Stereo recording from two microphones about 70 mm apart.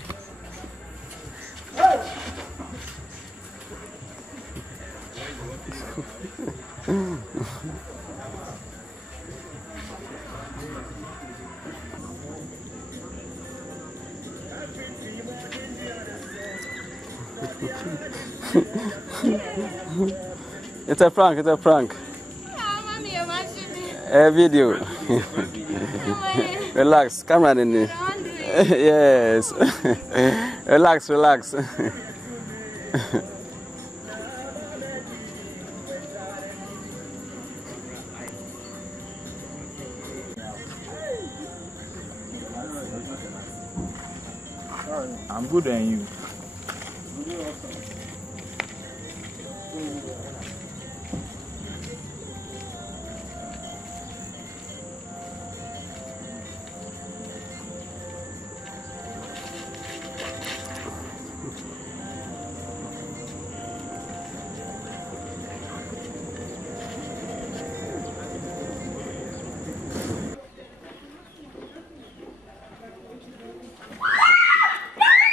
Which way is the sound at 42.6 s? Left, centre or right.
Right.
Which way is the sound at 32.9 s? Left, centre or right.
Centre.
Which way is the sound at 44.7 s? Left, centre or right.
Right.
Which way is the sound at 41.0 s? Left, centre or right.
Right.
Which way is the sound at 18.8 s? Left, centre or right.
Centre.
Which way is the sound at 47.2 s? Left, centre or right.
Right.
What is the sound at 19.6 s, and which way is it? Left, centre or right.
Speech, centre.